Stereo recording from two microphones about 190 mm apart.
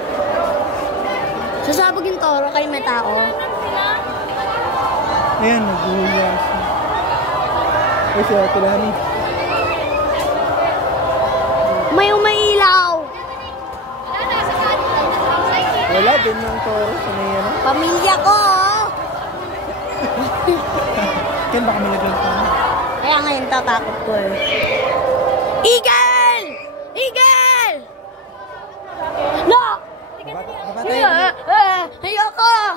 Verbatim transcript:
Sasabog yung toro kay may tao. Ayan, nag-uuyas. Ay, siya, tilami. May umailaw. Wala din ng toro. Sanay yan. Pamilya ko. Yan baka malaglag pa. Kaya ngayon tatakot ko eh. Eagle! Eagle! No! Ayoko!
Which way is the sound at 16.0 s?
35° right (ahead or behind).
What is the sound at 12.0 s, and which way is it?
Speech, 5° left (ahead or behind).